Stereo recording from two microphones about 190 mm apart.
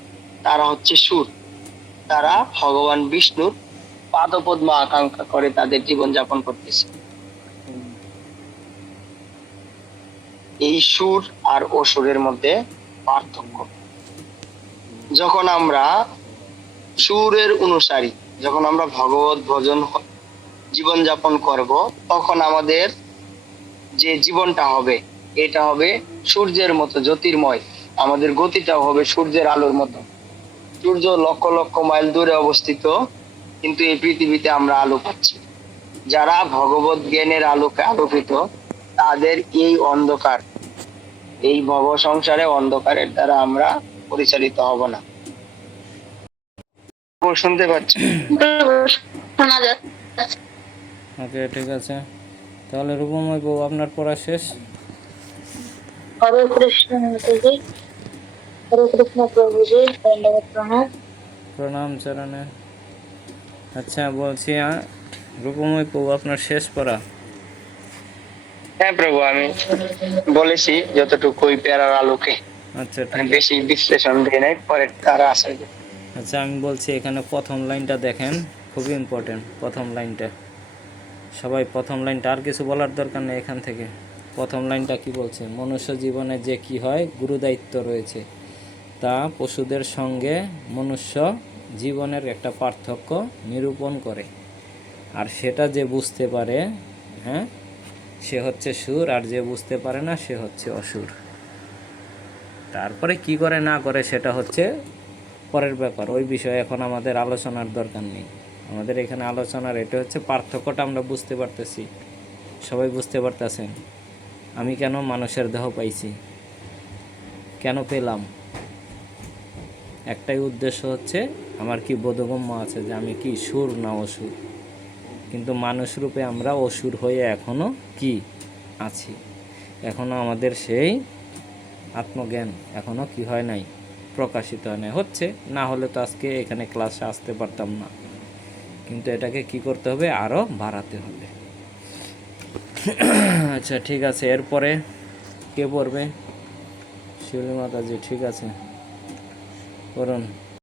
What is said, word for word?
তারা হচ্ছে সুর। তারা ভগবান বিষ্ণুর পাদপদ্ম আকাঙ্ক্ষা করে তাদের জীবন যাপন করতেছে। এই সুর আর অসুরের মধ্যে পার্থক্য। যখন আমরা সুরের অনুসারী, যখন আমরা ভগবত ভজন জীবন যাপন করব, তখন আমাদের যে জীবনটা হবে এটা হবে সূর্যের মতো জ্যোতির্ময়। আমাদের গতিটাও হবে সূর্যের আলোর মতো। সূর্য লক্ষ লক্ষ মাইল দূরে অবস্থিত, কিন্তু এই পৃথিবীতে আমরা আলো পাচ্ছি। যারা ভগবত জ্ঞানের আলোকে আলোকিত, তাদের এই অন্ধকার, এই ভব সংসারে অন্ধকারের দ্বারা আমরা পরিচালিত হব না। শুনতে পাচ্ছেন? ওকে, ঠিক আছে। তাহলে রূপময় বউ, আপনার পড়া শেষ? হরে কৃষ্ণ মাতাজি, হরে কৃষ্ণ প্রভুজি, ধন্যবাদ, প্রণাম প্রণাম চরণে। আচ্ছা, বলছি রূপময় প্রভু, আপনার শেষ পড়া? হ্যাঁ প্রভু, আমি বলেছি যতটুকু প্যারার আলোকে। আচ্ছা, বেশি বিশ্লেষণ দিয়ে নাই, পরে তারা আসে। আচ্ছা, আমি বলছি এখানে প্রথম লাইনটা দেখেন, খুবই ইম্পর্টেন্ট। প্রথম লাইনটা সবাই, প্রথম লাইনটা আর কিছু বলার দরকার নেই। এখান থেকে প্রথম লাইনটা কি বলছে? মনুষ্য জীবনে যে কি হয়, গুরুদায়িত্ব রয়েছে, তা পশুদের সঙ্গে মনুষ্য জীবনের একটা পার্থক্য নিরূপণ করে। আর সেটা যে বুঝতে পারে, হ্যাঁ, সে হচ্ছে সুর, আর যে বুঝতে পারে না সে হচ্ছে অসুর। তারপরে কি করে না করে সেটা হচ্ছে পরের ব্যাপার, ওই বিষয়ে এখন আমাদের আলোচনার দরকার নেই। আমাদের এখানে আলোচনার এটা হচ্ছে পার্থক্যটা আমরা বুঝতে পারতেছি, সবাই বুঝতে পারতেছেন। আমি কেন মানুষের দেহ পাইছি, কেন পেলাম? একটাই উদ্দেশ্য হচ্ছে আমার কি বোধগম্য আছে যে আমি কি সুর না অসুর। কিন্তু মানুষ রূপে আমরা অসুর হয়ে এখনও কি আছি, এখনও আমাদের সেই আত্মজ্ঞান এখনও কি হয় নাই, প্রকাশিত হয় নাই। হচ্ছে না হলে তো আজকে এখানে ক্লাসে আসতে পারতাম না, কিন্তু এটাকে কি করতে হবে, আরও বাড়াতে হবে। আচ্ছা, ঠিক আছে। এরপরে কে পড়বে? শিউলি মাতাজি, ঠিক আছে, করুন।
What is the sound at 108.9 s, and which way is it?
Speech, 15° left (ahead or behind).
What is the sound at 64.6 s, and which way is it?
Speech, 10° left (ahead or behind).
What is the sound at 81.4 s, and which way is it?
Speech, 20° left (ahead or behind).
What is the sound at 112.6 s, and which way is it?
Speech, centre (ahead or behind).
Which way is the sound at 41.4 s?
5° left (ahead or behind).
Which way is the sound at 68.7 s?
5° left (ahead or behind).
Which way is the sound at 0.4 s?
Centre (ahead or behind).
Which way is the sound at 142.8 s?
20° left (ahead or behind).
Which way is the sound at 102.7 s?
10° left (ahead or behind).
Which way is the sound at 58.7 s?
Centre (ahead or behind).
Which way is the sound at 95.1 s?
10° left (ahead or behind).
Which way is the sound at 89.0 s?
25° left (ahead or behind).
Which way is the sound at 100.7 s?
10° left (ahead or behind).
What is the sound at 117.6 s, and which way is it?
Speech, 5° left (ahead or behind).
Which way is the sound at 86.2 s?
20° left (ahead or behind).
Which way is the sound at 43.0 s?
Centre (ahead or behind).